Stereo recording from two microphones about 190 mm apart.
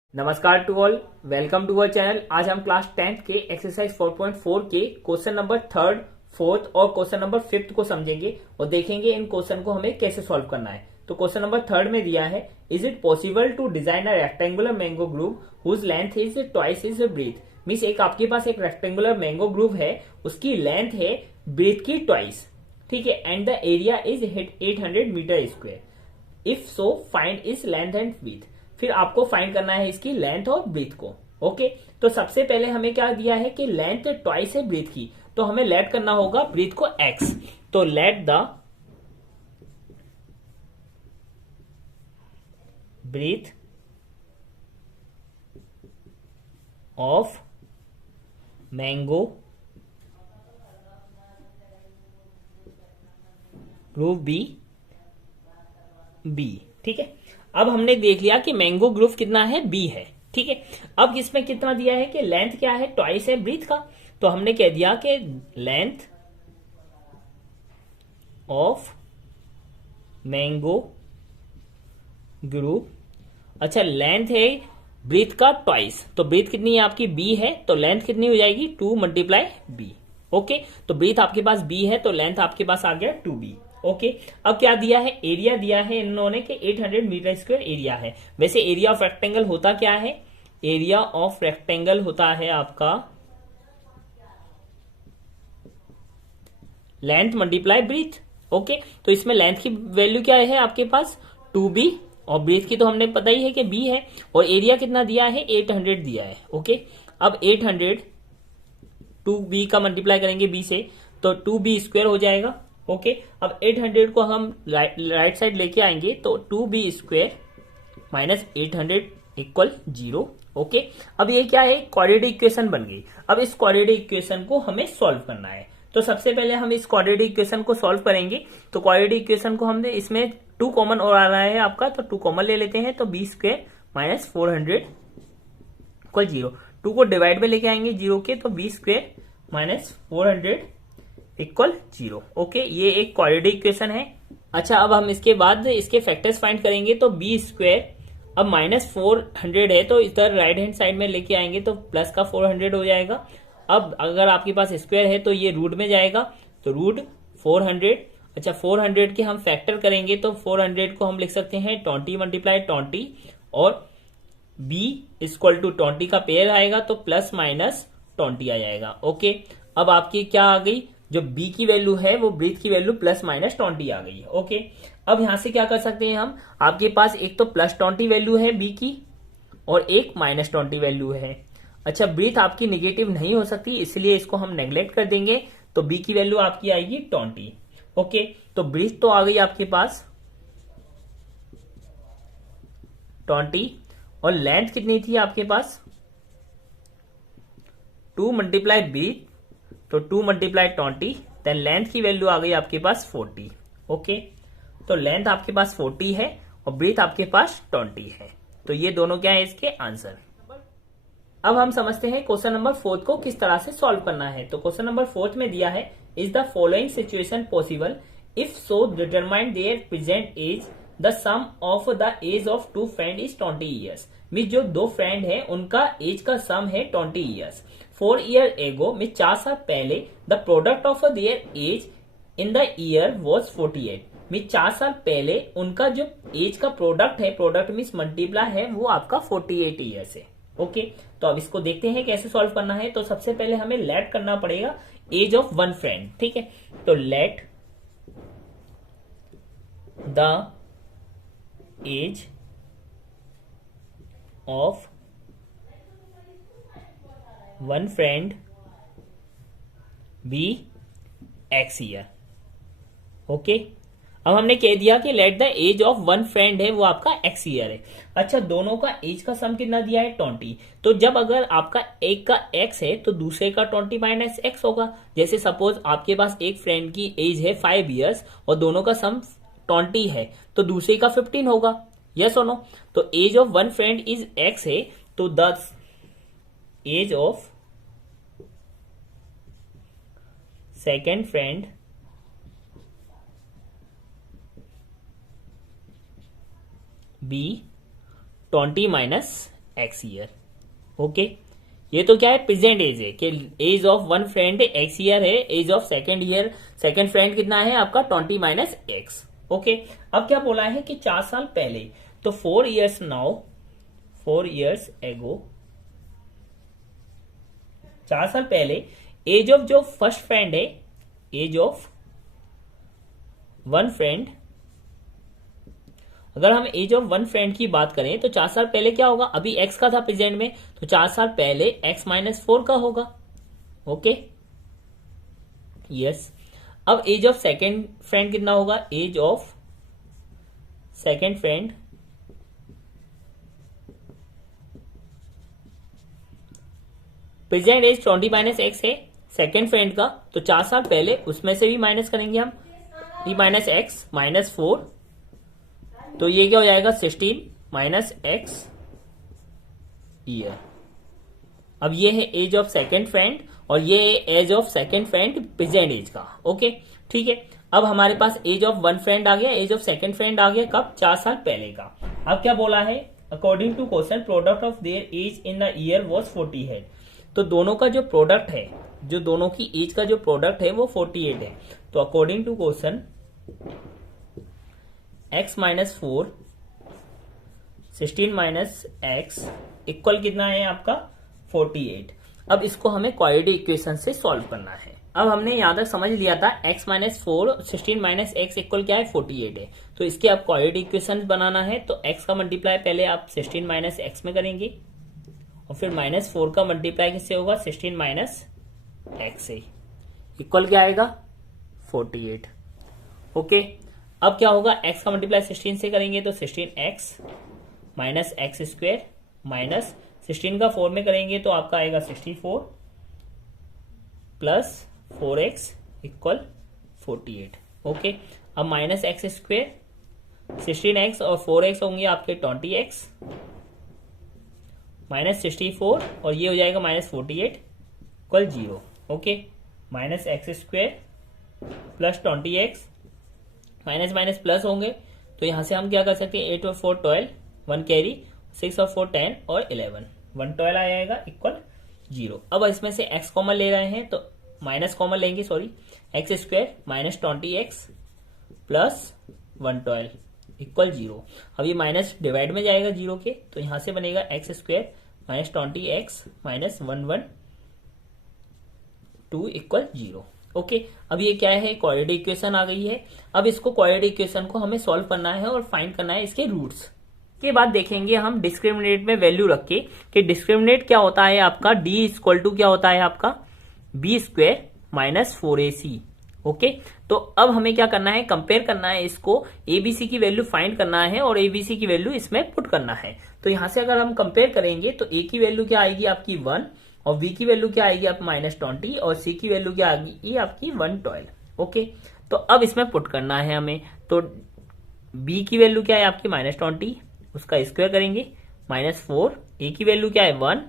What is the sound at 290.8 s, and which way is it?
Speech, 35° right (ahead or behind).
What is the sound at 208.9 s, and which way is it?
Speech, 15° right (ahead or behind).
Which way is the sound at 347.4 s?
25° right (ahead or behind).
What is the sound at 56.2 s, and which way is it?
Speech, 35° right (ahead or behind).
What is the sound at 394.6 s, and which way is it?
A woman's voice, 20° right (ahead or behind).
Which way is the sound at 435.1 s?
30° right (ahead or behind).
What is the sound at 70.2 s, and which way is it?
Speech, 35° right (ahead or behind).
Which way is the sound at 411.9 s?
20° right (ahead or behind).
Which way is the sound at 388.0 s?
25° right (ahead or behind).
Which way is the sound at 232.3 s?
25° right (ahead or behind).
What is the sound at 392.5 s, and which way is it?
Speech, 25° right (ahead or behind).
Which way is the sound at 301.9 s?
30° right (ahead or behind).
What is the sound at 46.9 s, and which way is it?
Speech, 40° right (ahead or behind).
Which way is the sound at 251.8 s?
40° right (ahead or behind).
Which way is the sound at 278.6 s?
30° right (ahead or behind).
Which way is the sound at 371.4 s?
30° right (ahead or behind).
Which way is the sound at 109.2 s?
25° right (ahead or behind).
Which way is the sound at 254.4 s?
40° right (ahead or behind).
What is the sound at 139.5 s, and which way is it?
A woman's voice, 25° right (ahead or behind).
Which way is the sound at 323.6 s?
30° right (ahead or behind).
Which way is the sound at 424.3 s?
30° right (ahead or behind).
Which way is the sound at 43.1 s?
40° right (ahead or behind).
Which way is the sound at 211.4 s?
20° right (ahead or behind).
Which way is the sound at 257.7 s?
40° right (ahead or behind).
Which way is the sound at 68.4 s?
35° right (ahead or behind).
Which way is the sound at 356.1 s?
25° right (ahead or behind).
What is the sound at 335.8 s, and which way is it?
Speech, 30° right (ahead or behind).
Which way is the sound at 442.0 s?
30° right (ahead or behind).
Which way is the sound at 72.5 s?
35° right (ahead or behind).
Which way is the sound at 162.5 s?
30° right (ahead or behind).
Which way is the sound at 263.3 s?
35° right (ahead or behind).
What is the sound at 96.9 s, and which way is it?
Speech, 25° right (ahead or behind).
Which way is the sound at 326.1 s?
30° right (ahead or behind).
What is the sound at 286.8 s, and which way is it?
Speech, 35° right (ahead or behind).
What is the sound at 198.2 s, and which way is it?
Speech, 15° right (ahead or behind).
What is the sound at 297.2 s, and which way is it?
Speech, 30° right (ahead or behind).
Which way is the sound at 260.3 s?
35° right (ahead or behind).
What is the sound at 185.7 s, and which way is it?
Speech, 15° right (ahead or behind).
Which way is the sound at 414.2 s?
30° right (ahead or behind).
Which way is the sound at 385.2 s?
25° right (ahead or behind).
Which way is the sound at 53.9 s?
35° right (ahead or behind).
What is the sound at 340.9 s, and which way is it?
Speech, 30° right (ahead or behind).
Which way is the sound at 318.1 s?
40° right (ahead or behind).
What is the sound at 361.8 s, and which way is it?
Speech, 25° right (ahead or behind).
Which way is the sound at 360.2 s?
20° right (ahead or behind).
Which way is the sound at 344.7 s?
Centre (ahead or behind).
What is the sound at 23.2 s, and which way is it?
Speech, 25° right (ahead or behind).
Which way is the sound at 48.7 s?
35° right (ahead or behind).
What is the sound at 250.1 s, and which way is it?
Speech, 40° right (ahead or behind).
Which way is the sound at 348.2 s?
30° right (ahead or behind).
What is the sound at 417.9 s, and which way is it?
Speech, 30° right (ahead or behind).